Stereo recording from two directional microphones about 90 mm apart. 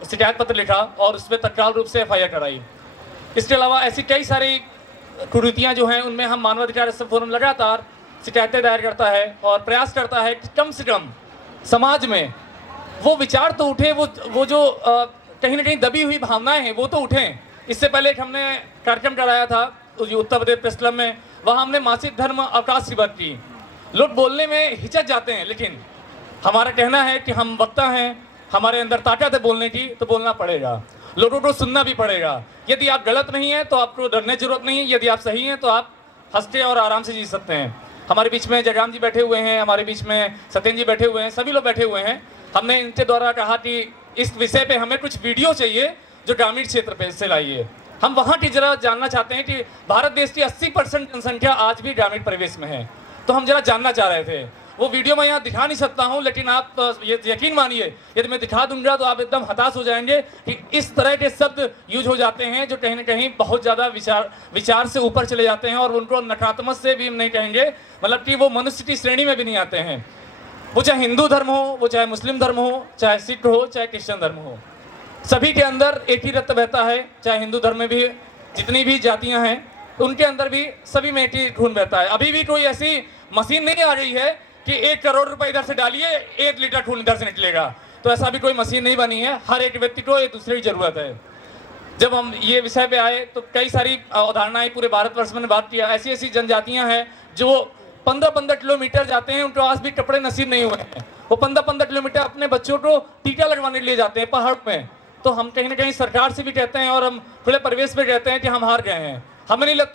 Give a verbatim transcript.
शिकायत पत्र लिखा और उसमें तत्काल रूप से एफ आई आर कराई। इसके अलावा ऐसी कई सारी कुरीतियाँ जो हैं उनमें हम मानवाधिकार फोरम लगातार शिकायतें दायर करता है और प्रयास करता है कि कम से कम समाज में वो विचार तो उठे, वो वो जो आ, कहीं ना कहीं दबी हुई भावनाएं हैं वो तो उठें। इससे पहले एक हमने कार्यक्रम कराया था उत्तर प्रदेश प्रेस क्लब में, वहाँ हमने मासिक धर्म अवकाश की बात की। लोग बोलने में हिचक जाते हैं, लेकिन हमारा कहना है कि हम वक्ता हैं, हमारे अंदर ताकत है बोलने की, तो बोलना पड़ेगा, लोगों को सुनना भी पड़ेगा। यदि आप गलत नहीं हैं तो आपको डरने की जरूरत नहीं है, यदि आप सही हैं तो आप हंसते और आराम से जी सकते हैं। हमारे बीच में जयराम जी बैठे हुए हैं, हमारे बीच में सत्येंद्र जी बैठे हुए हैं, सभी लोग बैठे हुए हैं। हमने इनके द्वारा कहा कि इस विषय पे हमें कुछ वीडियो चाहिए जो ग्रामीण क्षेत्र पे से लाइए। हम वहाँ की जरा जानना चाहते हैं कि भारत देश की अस्सी परसेंट जनसंख्या आज भी ग्रामीण परिवेश में है, तो हम जरा जानना चाह रहे थे। वो वीडियो मैं यहाँ दिखा नहीं सकता हूँ, लेकिन आप ये यकीन मानिए यदि मैं दिखा दूंगा तो आप एकदम हताश हो जाएंगे कि इस तरह के शब्द यूज हो जाते हैं जो कहीं ना कहीं बहुत ज़्यादा विचार विचार से ऊपर चले जाते हैं और उनको नकारात्मक से भी हम नहीं कहेंगे, मतलब कि वो मनुष्य की श्रेणी में भी नहीं आते हैं। वो चाहे हिंदू धर्म हो, वो चाहे मुस्लिम धर्म हो, चाहे सिख हो, चाहे क्रिश्चियन धर्म हो, सभी के अंदर एक ही रक्त बहता है। चाहे हिंदू धर्म में भी जितनी भी जातियाँ हैं उनके अंदर भी सभी में एक ही खून बहता है। अभी भी कोई ऐसी मशीन नहीं आ गई है कि एक करोड़ रुपए इधर से डालिए एक लीटर खून इधर से निकलेगा, तो ऐसा भी कोई मशीन नहीं बनी है। हर एक व्यक्ति को एक दूसरे की जरूरत है। जब हम ये विषय पे आए तो कई सारी अवधारणाएं पूरे भारतवर्ष में बात किया। ऐसी ऐसी जनजातियां हैं जो पंद्रह पंद्रह किलोमीटर जाते हैं, उनको आज भी कपड़े नसीब नहीं हुए हैं। वो पंद्रह पंद्रह किलोमीटर अपने बच्चों को टीका लगवाने के लिए जाते हैं पहाड़ में। तो हम कहीं ना कहीं सरकार से भी कहते हैं और हम खुले परिवेश में कहते हैं कि हम हार गए हैं। हमें नहीं लगता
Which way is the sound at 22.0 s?
35° left (ahead or behind).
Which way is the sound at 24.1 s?
35° left (ahead or behind).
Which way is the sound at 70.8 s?
35° left (ahead or behind).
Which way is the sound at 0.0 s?
40° left (ahead or behind).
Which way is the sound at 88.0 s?
35° left (ahead or behind).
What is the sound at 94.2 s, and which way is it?
A man's voice, 40° left (ahead or behind).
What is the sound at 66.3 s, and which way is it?
A man's voice, 35° left (ahead or behind).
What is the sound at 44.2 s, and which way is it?
A man's voice, 40° left (ahead or behind).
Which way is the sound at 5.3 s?
40° left (ahead or behind).